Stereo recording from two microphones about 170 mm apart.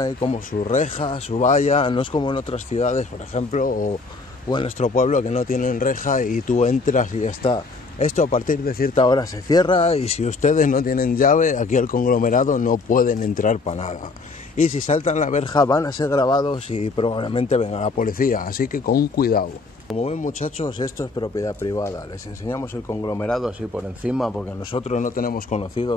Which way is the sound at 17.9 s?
55° left (ahead or behind).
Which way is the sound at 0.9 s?
35° left (ahead or behind).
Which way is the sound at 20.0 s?
45° left (ahead or behind).